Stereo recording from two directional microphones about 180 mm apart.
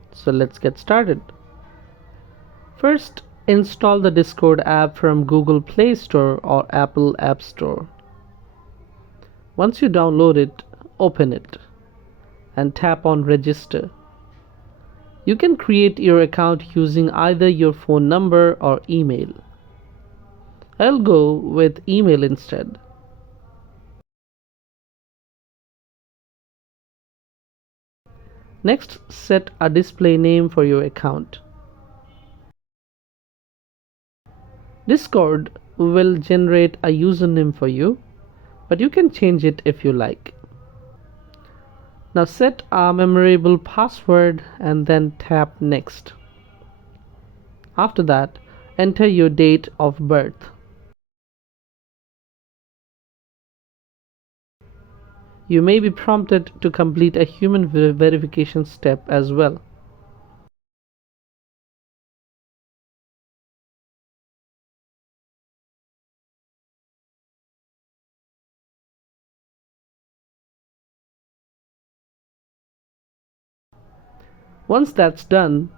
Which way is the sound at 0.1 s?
40° right (ahead or behind).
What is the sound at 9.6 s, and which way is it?
Speech, 40° right (ahead or behind).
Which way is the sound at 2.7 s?
40° right (ahead or behind).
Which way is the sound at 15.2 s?
40° right (ahead or behind).